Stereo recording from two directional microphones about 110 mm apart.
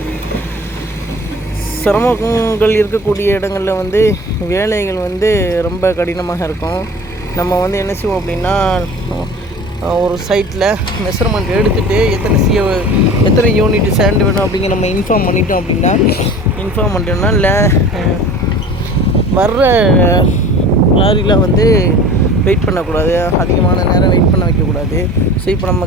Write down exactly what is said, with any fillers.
சிரமங்கள் இருக்கக்கூடிய இடங்களில் வந்து வேலைகள் வந்து ரொம்ப கடினமாக இருக்கும். நம்ம வந்து என்ன செய்வோம் அப்படின்னா, ஒரு சைட்டில் மெஷர்மெண்ட் எடுத்துகிட்டு எத்தனை சிஓ எத்தனை யூனிட் சேண்ட் வேணும் அப்படிங்கிற நம்ம இன்ஃபார்ம் பண்ணிட்டோம் அப்படின்னா இன்ஃபார்ம் பண்ணிட்டோம்னா இல்லை வர்ற லாரிலாம் வந்து வெயிட் பண்ணக்கூடாது, அதிகமான நேரம் வெயிட் பண்ண வைக்கக்கூடாது. ஸோ இப்போ நம்ம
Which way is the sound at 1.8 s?
20° left (ahead or behind).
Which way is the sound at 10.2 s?
5° right (ahead or behind).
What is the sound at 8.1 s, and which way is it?
Speech, 10° left (ahead or behind).